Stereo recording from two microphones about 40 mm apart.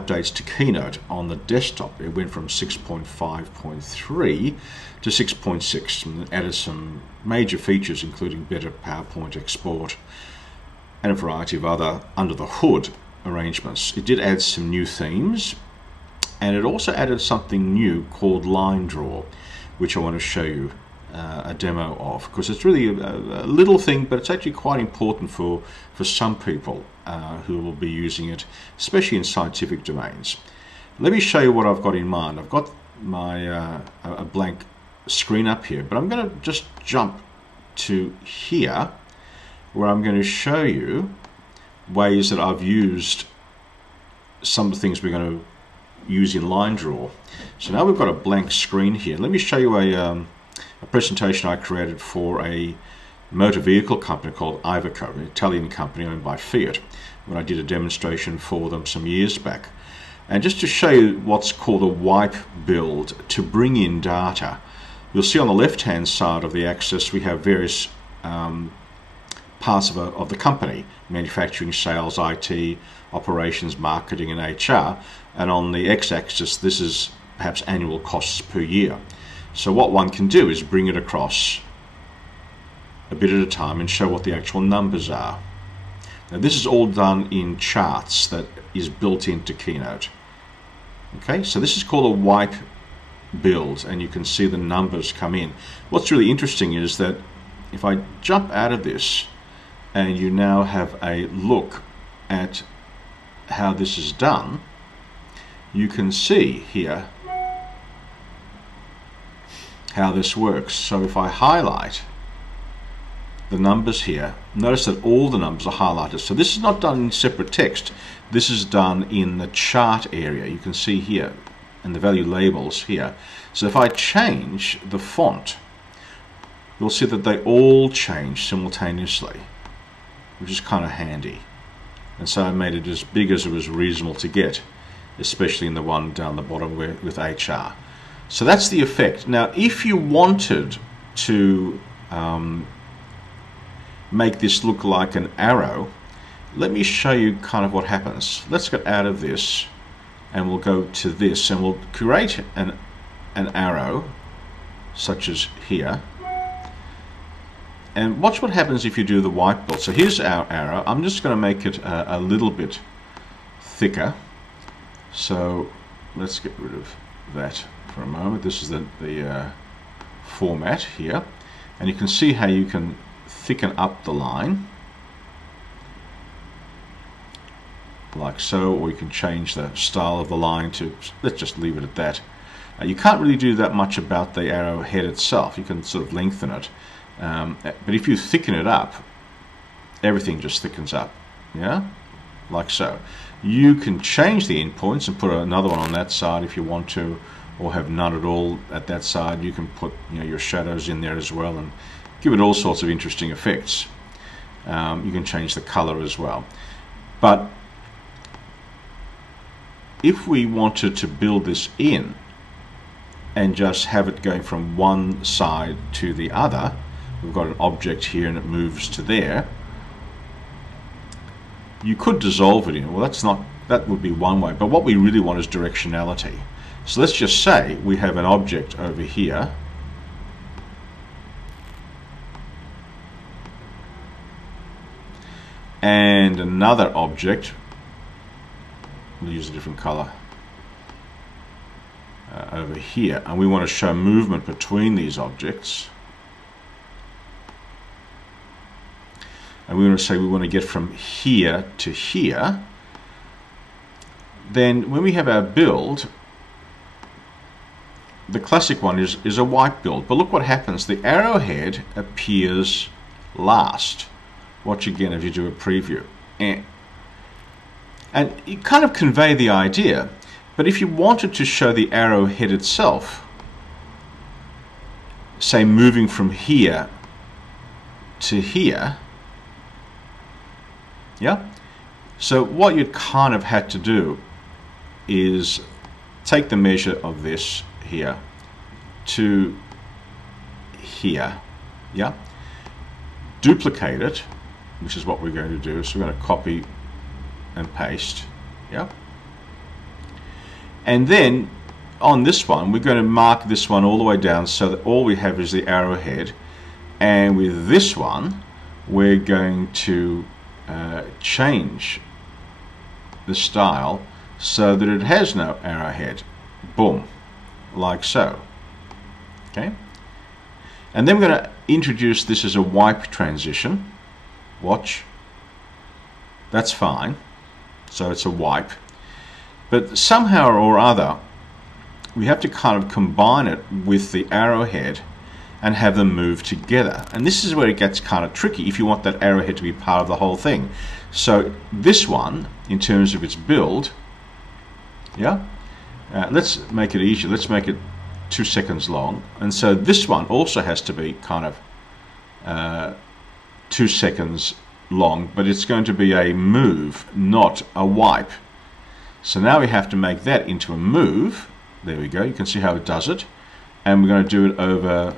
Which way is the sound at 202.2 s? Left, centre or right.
Centre.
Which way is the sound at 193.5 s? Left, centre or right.
Centre.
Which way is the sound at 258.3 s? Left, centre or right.
Centre.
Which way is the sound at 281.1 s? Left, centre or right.
Centre.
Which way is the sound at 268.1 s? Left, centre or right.
Centre.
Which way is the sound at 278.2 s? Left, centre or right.
Centre.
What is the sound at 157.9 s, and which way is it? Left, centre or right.
Speech, centre.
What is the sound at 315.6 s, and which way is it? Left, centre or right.
Speech, centre.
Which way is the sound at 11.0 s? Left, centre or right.
Centre.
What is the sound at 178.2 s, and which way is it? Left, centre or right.
Speech, centre.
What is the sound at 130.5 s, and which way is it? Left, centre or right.
Speech, centre.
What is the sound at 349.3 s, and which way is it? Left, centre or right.
Speech, centre.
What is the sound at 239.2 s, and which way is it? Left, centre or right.
Speech, centre.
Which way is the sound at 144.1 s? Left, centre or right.
Centre.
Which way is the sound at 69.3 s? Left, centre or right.
Centre.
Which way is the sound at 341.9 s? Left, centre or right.
Centre.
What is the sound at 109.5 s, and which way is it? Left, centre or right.
Speech, centre.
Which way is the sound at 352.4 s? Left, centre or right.
Centre.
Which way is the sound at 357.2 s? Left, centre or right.
Centre.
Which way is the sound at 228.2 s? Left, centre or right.
Centre.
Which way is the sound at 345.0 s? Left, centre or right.
Centre.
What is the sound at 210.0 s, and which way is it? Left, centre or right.
Speech, centre.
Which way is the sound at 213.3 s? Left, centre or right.
Centre.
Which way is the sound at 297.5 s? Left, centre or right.
Centre.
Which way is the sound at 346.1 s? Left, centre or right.
Centre.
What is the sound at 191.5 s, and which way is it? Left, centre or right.
Speech, centre.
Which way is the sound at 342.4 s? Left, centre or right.
Centre.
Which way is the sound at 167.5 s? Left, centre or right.
Centre.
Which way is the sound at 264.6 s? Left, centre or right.
Centre.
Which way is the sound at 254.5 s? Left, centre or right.
Centre.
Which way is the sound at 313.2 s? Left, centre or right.
Centre.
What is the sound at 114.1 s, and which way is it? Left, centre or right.
Speech, centre.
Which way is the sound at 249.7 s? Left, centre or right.
Centre.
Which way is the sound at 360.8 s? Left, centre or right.
Centre.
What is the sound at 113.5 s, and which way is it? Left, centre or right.
Speech, centre.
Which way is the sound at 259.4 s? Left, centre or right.
Centre.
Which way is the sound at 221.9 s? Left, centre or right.
Centre.